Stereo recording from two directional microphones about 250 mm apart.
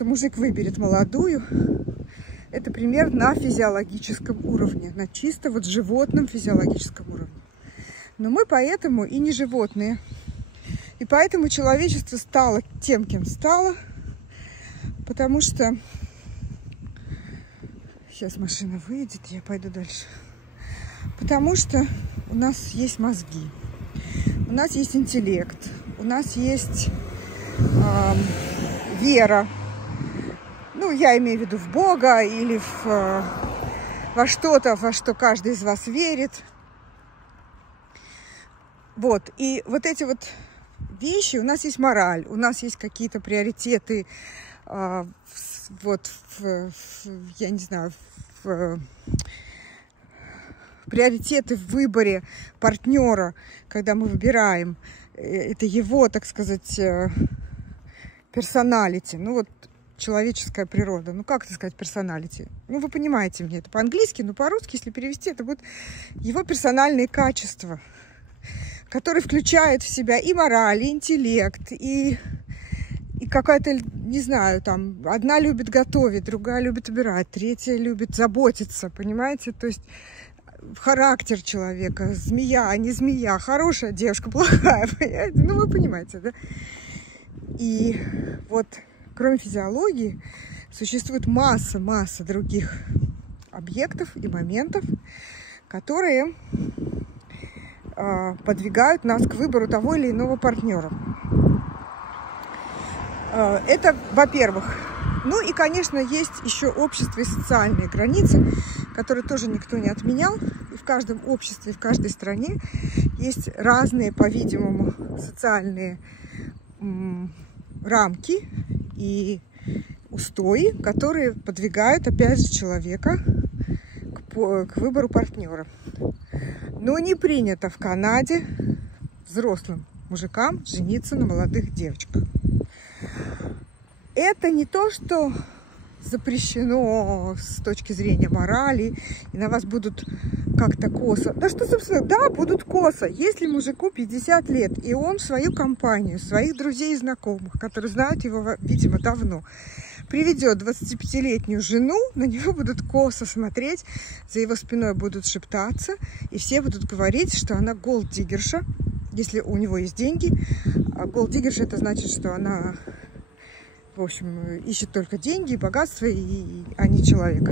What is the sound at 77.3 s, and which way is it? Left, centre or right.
Speech, right.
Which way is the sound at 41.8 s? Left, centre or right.
Centre.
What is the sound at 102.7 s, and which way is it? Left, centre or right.
Vehicle, left.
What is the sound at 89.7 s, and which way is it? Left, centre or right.
Speech, centre.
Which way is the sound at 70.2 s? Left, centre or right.
Centre.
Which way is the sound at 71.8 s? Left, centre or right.
Centre.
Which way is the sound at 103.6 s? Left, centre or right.
Centre.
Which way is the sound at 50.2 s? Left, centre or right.
Centre.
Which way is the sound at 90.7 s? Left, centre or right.
Right.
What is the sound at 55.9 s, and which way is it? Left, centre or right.
Speech, left.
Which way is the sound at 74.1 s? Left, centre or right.
Right.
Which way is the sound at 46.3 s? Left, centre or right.
Right.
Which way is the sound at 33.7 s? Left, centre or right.
Left.